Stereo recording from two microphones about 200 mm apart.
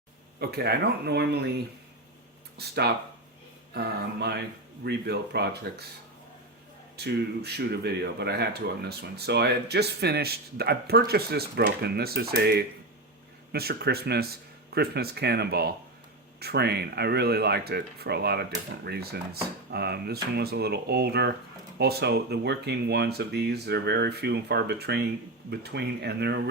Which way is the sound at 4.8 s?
55° right (ahead or behind).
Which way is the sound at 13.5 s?
50° right (ahead or behind).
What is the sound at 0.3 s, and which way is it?
Speech, 55° right (ahead or behind).